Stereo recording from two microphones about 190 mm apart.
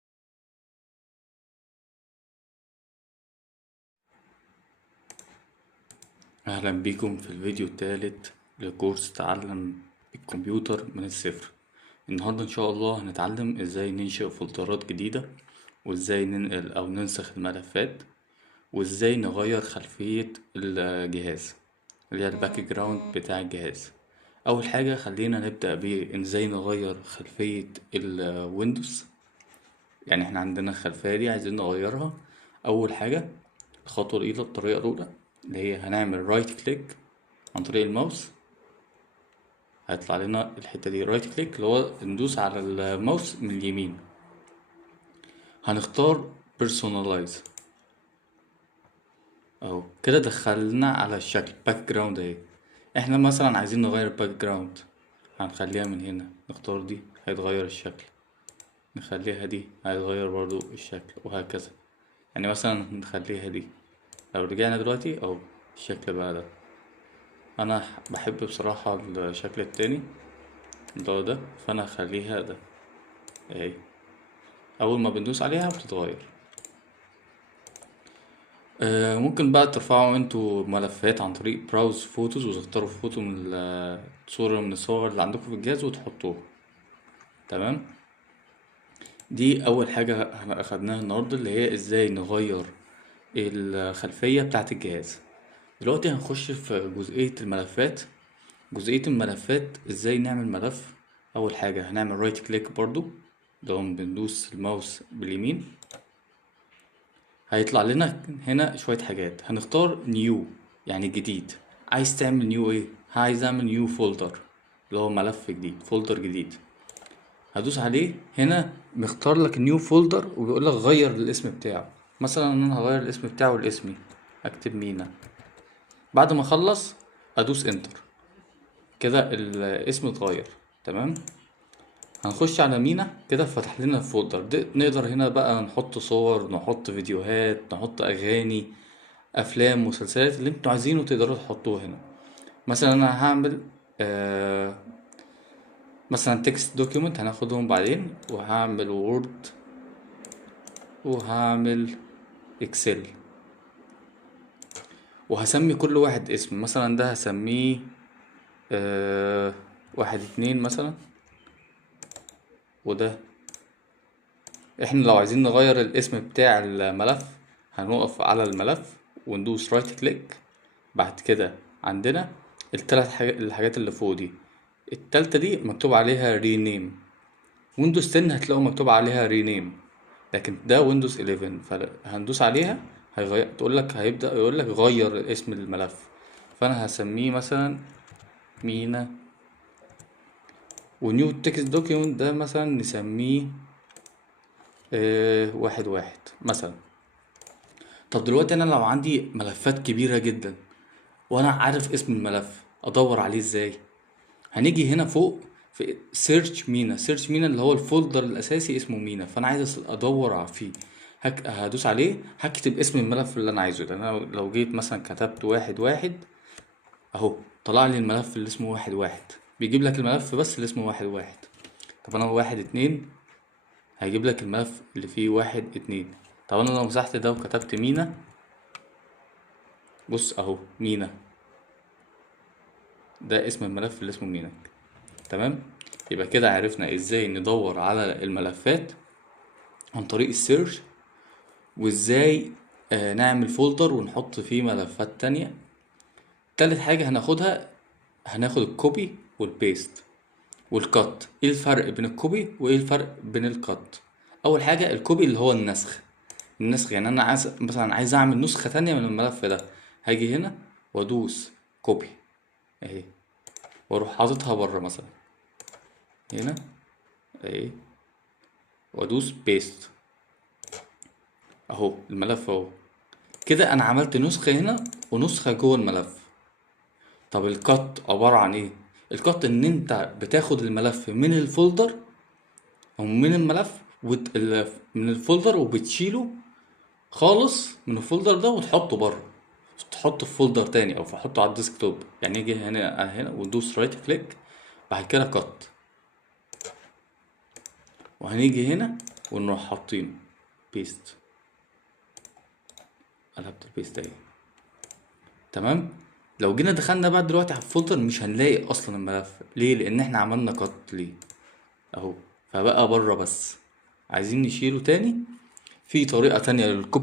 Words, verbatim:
أهلا بيكم في الفيديو الثالث لكورس تعلم الكمبيوتر من الصفر. النهاردة إن شاء الله هنتعلم إزاي ننشئ فولدرات جديدة، وإزاي ننقل أو ننسخ الملفات، وإزاي نغير خلفية الجهاز اللي هي الباك جراوند بتاع الجهاز. أول حاجة خلينا نبدأ بإزاي نغير خلفية الويندوز. يعني احنا عندنا الخلفية دي عايزين نغيرها. أول حاجة الخطوة الأولى الطريقة الأولى اللي هي هنعمل رايت كليك عن طريق الماوس، هيطلع لنا الحتة دي رايت كليك اللي هو ندوس على الماوس من اليمين. هنختار بيرسونالايز اهو كده دخلنا على الشكل باك جراوند اهي. احنا مثلا عايزين نغير باك جراوند، هنخليها من هنا، نختار دي هيتغير الشكل، نخليها دي هيتغير برضو الشكل، وهكذا. يعني مثلا نخليها دي، لو رجعنا دلوقتي اهو الشكل بقى ده. انا بحب بصراحة الشكل التاني اللي هو ده، فانا هخليها ده اهي. اول ما بندوس عليها بتتغير. آه ممكن بقى ترفعوا انتوا ملفات عن طريق براوز فوتوز، وتختاروا فوتو من صورة من الصور اللي عندكم في الجهاز وتحطوها. تمام، دي اول حاجة اخدناها النهاردة اللي هي ازاي نغير الخلفية بتاعة الجهاز. دلوقتي هنخش في جزئية الملفات. جزئية الملفات ازاي نعمل ملف. اول حاجة هنعمل رايت كليك برضو، ده بندوس الماوس باليمين، هيطلع لنا هنا شوية حاجات. هنختار نيو يعني جديد. عايز تعمل نيو ايه؟ عايز اعمل نيو فولدر اللي هو ملف جديد، فولدر جديد. هدوس عليه هنا مختار لك نيو فولدر، وبيقول لك غير الاسم بتاعه. مثلا انا هغير الاسم بتاعه لاسمي، اكتب مينا. بعد ما اخلص ادوس انتر كده الاسم اتغير. تمام، هنخش على مينا كده فتح لنا الفولدر. نقدر هنا بقى نحط صور، نحط فيديوهات، نحط اغاني، افلام، مسلسلات، اللي انتوا عايزينه تقدروا تحطوه هنا. مثلا انا هعمل آه مثلا تكست دوكيومنت هناخدهم بعدين، وهعمل وورد، وهعمل اكسل، وهسمي كل واحد اسم. مثلا ده هسميه آه واحد اتنين مثلا، وده. احنا لو عايزين نغير الاسم بتاع الملف هنقف على الملف وندوس رايت كليك. بعد كده عندنا التلات حاجات الحاجات اللي فوق دي، التالتة دي مكتوب عليها رينيم. ويندوز عشرة هتلاقوا مكتوب عليها رينيم، لكن ده ويندوز إحداشر، فهندوس عليها هيغير تقول لك هيبدأ يقول لك غير اسم الملف. فانا هسميه مثلا مينا، ونيو تكست دوكيومنت ده مثلا نسميه اه واحد واحد مثلا. طب دلوقتي انا لو عندي ملفات كبيرة جدا وانا عارف اسم الملف ادور عليه ازاي؟ هنيجي هنا فوق في سيرش مينا. سيرش مينا اللي هو الفولدر الاساسي اسمه مينا، فانا عايز ادور فيه هك... هدوس عليه، هكتب اسم الملف اللي انا عايزه. لان انا لو جيت مثلا كتبت واحد واحد اهو طلع لي الملف اللي اسمه واحد واحد، بيجيب لك الملف بس اللي اسمه واحد واحد. طب انا واحد اتنين هيجيب لك الملف اللي فيه واحد اتنين. طب انا لو مسحت ده وكتبت مينا، بص اهو مينا ده اسم الملف اللي اسمه مينا. تمام، يبقى كده عرفنا ازاي ندور على الملفات عن طريق السيرش، وازاي آه نعمل فولدر ونحط فيه ملفات تانية. تالت حاجة هناخدها هناخد الكوبي والبيست والكات. ايه الفرق بين الكوبي وايه الفرق بين الكات؟ اول حاجة الكوبي اللي هو النسخ. النسخ يعني انا عايز مثلا عايز اعمل نسخة تانية من الملف ده، هاجي هنا وادوس كوبي اهي واروح حاططها بره مثلا هنا اهي، وادوس بيست اهو الملف اهو. كده انا عملت نسخة هنا ونسخة جوه الملف. طب الكات عبارة عن ايه؟ الكات ان انت بتاخد الملف من الفولدر او من الملف وت... من الفولدر وبتشيله خالص من الفولدر ده وتحطه بره، تحطه في فولدر تاني او تحطه على الديسكتوب. يعني يجي هنا هنا وندوس رايت كليك، بعد كده كات، وهنيجي هنا ونروح حاطينه بيست. قلبت البيست اهي. تمام، لو جينا دخلنا بقى دلوقتي على الفولدر مش هنلاقي اصلا الملف. ليه؟ لان احنا عملنا كات ليه اهو، فبقى بره بس. عايزين نشيله تاني، في طريقة تانية للكوبي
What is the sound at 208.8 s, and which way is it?
Speech, 40° right (ahead or behind).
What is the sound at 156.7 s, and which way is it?
Speech, 20° right (ahead or behind).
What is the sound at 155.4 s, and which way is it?
Speech, 35° right (ahead or behind).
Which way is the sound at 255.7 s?
25° right (ahead or behind).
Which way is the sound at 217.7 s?
35° right (ahead or behind).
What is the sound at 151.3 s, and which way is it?
Speech, 30° right (ahead or behind).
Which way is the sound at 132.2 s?
30° right (ahead or behind).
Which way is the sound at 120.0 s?
20° right (ahead or behind).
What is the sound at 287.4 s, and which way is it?
Speech, 40° right (ahead or behind).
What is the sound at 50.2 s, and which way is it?
A man's voice, 25° right (ahead or behind).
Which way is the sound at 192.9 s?
25° right (ahead or behind).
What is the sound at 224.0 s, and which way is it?
Speech, 35° right (ahead or behind).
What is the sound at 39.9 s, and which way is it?
Speech, 30° right (ahead or behind).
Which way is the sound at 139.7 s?
35° right (ahead or behind).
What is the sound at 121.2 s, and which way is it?
Speech, 35° right (ahead or behind).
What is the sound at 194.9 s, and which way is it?
Speech, 25° right (ahead or behind).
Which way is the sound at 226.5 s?
30° right (ahead or behind).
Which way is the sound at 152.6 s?
25° right (ahead or behind).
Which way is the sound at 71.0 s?
35° right (ahead or behind).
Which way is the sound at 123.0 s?
70° right (ahead or behind).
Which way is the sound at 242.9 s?
35° right (ahead or behind).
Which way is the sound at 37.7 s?
35° right (ahead or behind).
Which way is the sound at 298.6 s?
30° right (ahead or behind).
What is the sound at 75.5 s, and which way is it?
Speech, 30° right (ahead or behind).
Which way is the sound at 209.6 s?
25° right (ahead or behind).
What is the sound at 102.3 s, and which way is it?
Speech, 25° right (ahead or behind).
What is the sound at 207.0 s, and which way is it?
Speech, 40° right (ahead or behind).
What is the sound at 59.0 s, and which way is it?
Speech, 35° right (ahead or behind).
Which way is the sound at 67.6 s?
30° right (ahead or behind).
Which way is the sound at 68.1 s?
40° right (ahead or behind).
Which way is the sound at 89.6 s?
30° right (ahead or behind).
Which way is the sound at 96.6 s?
45° right (ahead or behind).